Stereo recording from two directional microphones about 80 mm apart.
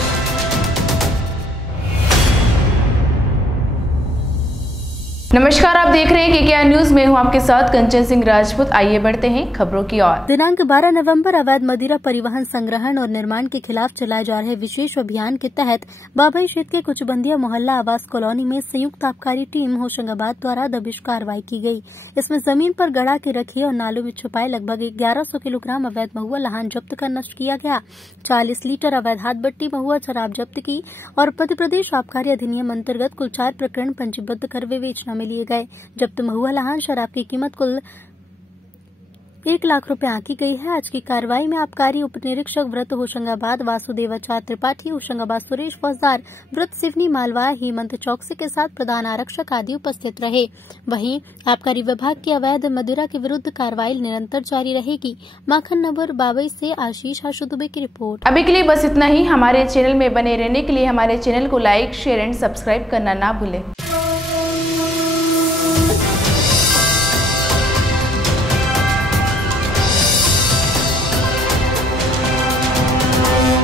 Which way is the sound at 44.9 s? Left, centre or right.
Left.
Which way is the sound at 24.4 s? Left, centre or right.
Left.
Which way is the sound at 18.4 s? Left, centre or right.
Left.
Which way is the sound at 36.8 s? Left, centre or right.
Left.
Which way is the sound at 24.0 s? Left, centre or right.
Centre.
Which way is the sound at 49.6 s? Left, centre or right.
Left.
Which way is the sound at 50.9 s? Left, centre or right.
Left.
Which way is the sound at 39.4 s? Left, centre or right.
Left.